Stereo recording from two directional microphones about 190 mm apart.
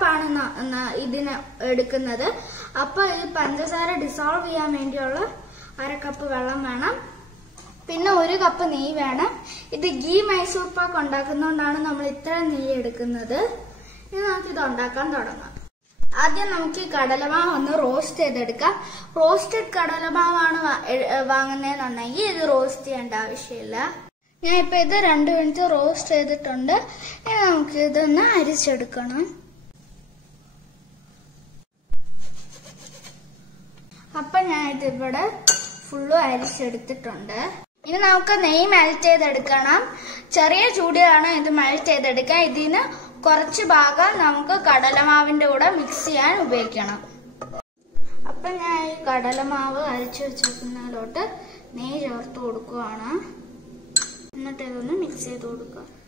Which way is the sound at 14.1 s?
10° right (ahead or behind).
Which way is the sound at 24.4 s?
45° left (ahead or behind).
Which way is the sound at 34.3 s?
5° right (ahead or behind).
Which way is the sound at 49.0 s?
5° right (ahead or behind).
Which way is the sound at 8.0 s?
5° right (ahead or behind).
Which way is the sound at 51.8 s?
Centre (ahead or behind).